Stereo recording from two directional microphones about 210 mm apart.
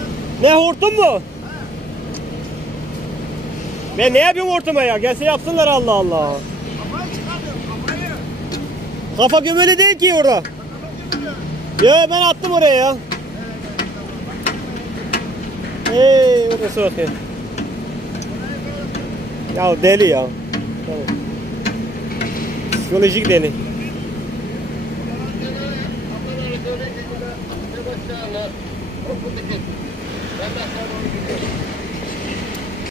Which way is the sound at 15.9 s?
20° right (ahead or behind).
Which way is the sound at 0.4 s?
20° right (ahead or behind).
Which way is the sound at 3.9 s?
5° left (ahead or behind).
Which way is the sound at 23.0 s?
15° right (ahead or behind).